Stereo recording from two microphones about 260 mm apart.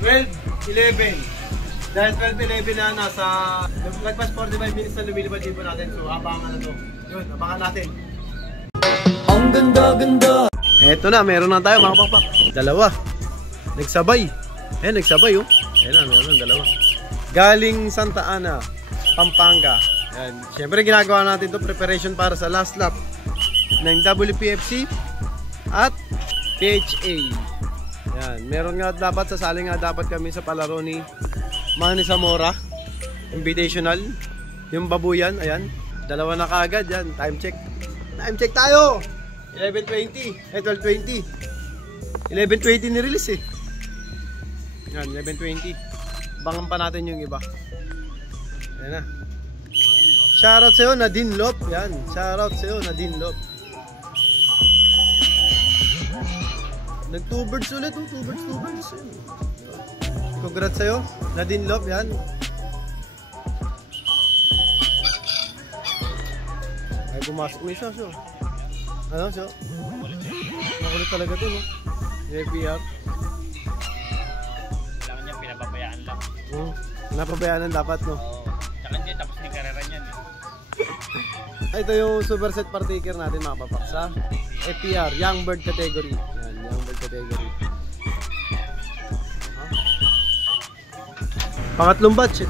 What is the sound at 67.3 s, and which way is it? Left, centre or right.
Speech, centre.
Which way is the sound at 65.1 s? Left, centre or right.
Right.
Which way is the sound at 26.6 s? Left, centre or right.
Centre.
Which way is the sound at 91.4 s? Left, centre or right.
Centre.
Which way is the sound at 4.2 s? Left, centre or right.
Centre.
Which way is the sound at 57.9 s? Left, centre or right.
Centre.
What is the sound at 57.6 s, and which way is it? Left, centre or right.
Speech, centre.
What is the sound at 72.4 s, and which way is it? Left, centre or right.
Speech, centre.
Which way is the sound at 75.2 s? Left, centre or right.
Centre.